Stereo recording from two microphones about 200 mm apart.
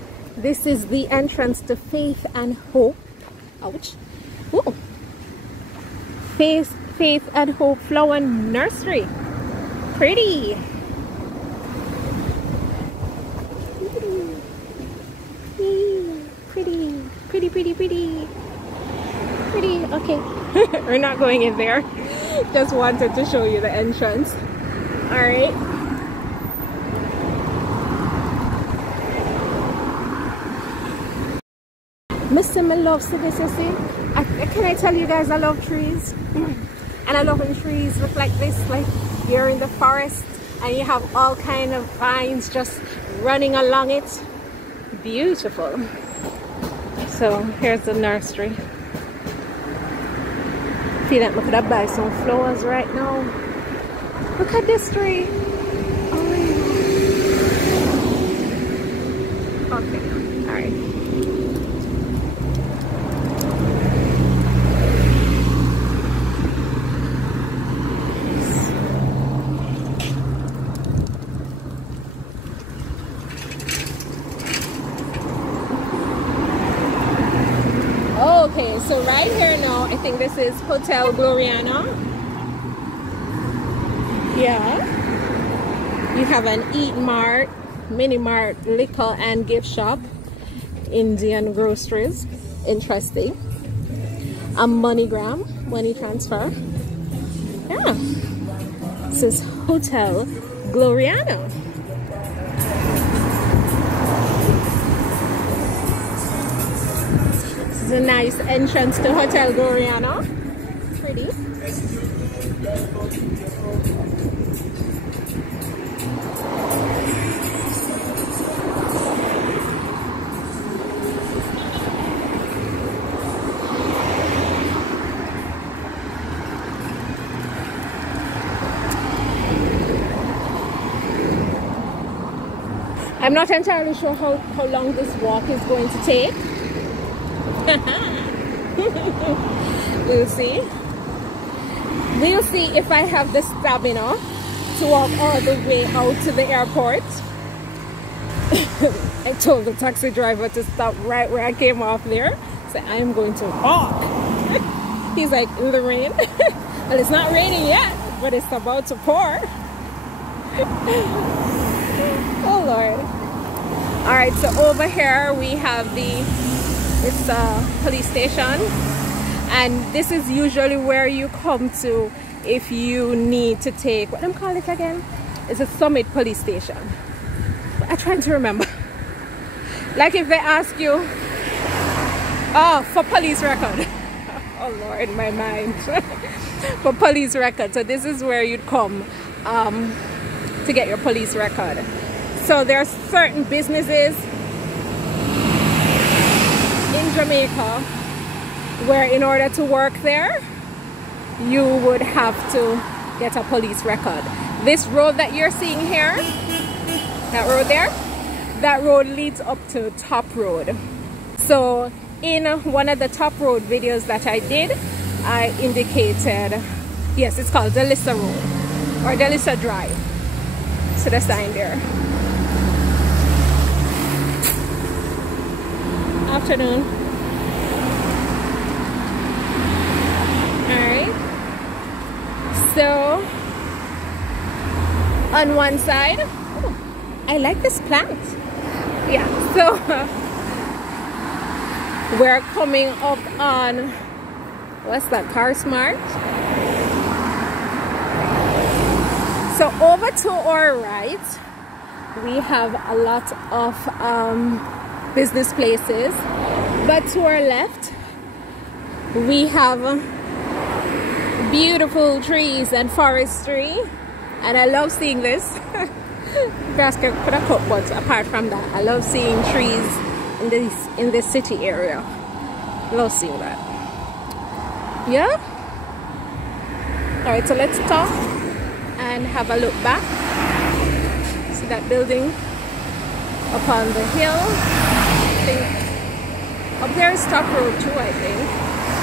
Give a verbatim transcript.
This is the entrance to Faith and Hope. Ouch. Ooh. Faith, Faith and Hope Flower Nursery. Pretty. Pretty, pretty, pretty, pretty. Pretty. Okay. We're not going in there. Just wanted to show you the entrance. Alright. Mister Me love, see this, you see? I, can I tell you guys I love trees? And I love when trees look like this, like you're in the forest and you have all kind of vines just running along it. Beautiful. So here's the nursery. Feel like I could have buy some flowers right now. Look at this tree. Oh my God. Okay, alright. Okay, so right here now, I think this is Hotel Gloriana. Yeah. You have an Eat Mart, Mini Mart, liquor and gift shop, Indian groceries. Interesting. A MoneyGram, money transfer. Yeah. This is Hotel Gloriana. A nice entrance to Hotel Gloriana. Pretty. I'm not entirely sure how, how long this walk is going to take. We'll see. We'll see if I have the stamina to walk all the way out to the airport. I told the taxi driver to stop right where I came off there. So I'm going to walk. He's like, in the rain? Well, it's not raining yet, but it's about to pour. Oh Lord. Alright, so over here we have the It's a police station, and this is usually where you come to if you need to take, what do I call it again? It's a Summit police station. I'm trying to remember. Like if they ask you, oh, for police record. Oh Lord, my mind. For police record. So this is where you'd come um, to get your police record. So there are certain businesses in Jamaica where in order to work there you would have to get a police record. This road that you're seeing here, that road there, that road leads up to Top Road. So in one of the Top Road videos that I did, I indicated, yes, it's called Delissa Road or Delissa Drive. So the sign there. Afternoon. Alright. So on one side, oh, I like this plant. Yeah, so we're coming up on, what's that, Car Smart? So over to our right, we have a lot of um, business places, but to our left we have beautiful trees and forestry, and I love seeing this. Basket could have cut, but apart from that, I love seeing trees in this in this city area. Love seeing that. Yeah. All right, so let's stop and have a look back. See that building up on the hill. I think up there is Top Road too, I think.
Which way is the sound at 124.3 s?
35° right (ahead or behind).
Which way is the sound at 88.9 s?
30° left (ahead or behind).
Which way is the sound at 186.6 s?
5° left (ahead or behind).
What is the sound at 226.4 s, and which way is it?
Speech, 20° left (ahead or behind).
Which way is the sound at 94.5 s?
25° left (ahead or behind).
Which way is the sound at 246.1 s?
25° right (ahead or behind).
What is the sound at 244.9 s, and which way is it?
Speech, 20° left (ahead or behind).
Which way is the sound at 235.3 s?
15° left (ahead or behind).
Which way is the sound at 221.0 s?
10° left (ahead or behind).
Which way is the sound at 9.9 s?
10° left (ahead or behind).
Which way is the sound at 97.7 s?
25° left (ahead or behind).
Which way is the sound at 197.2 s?
15° left (ahead or behind).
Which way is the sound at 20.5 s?
5° left (ahead or behind).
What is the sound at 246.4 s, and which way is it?
Vehicle, 35° right (ahead or behind).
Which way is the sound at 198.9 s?
15° left (ahead or behind).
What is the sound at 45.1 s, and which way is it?
A woman's voice, centre (ahead or behind).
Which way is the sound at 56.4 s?
55° left (ahead or behind).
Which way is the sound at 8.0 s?
Centre (ahead or behind).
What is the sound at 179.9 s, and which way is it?
Speech, centre (ahead or behind).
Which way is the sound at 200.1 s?
15° left (ahead or behind).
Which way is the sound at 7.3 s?
15° left (ahead or behind).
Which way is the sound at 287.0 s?
10° left (ahead or behind).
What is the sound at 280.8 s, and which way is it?
Vehicle, 50° left (ahead or behind).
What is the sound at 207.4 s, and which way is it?
Speech, 10° left (ahead or behind).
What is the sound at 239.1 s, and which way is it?
Speech, 5° left (ahead or behind).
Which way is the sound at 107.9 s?
35° left (ahead or behind).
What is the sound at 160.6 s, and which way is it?
Speech, 30° left (ahead or behind).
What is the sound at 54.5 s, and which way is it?
Speech, 10° left (ahead or behind).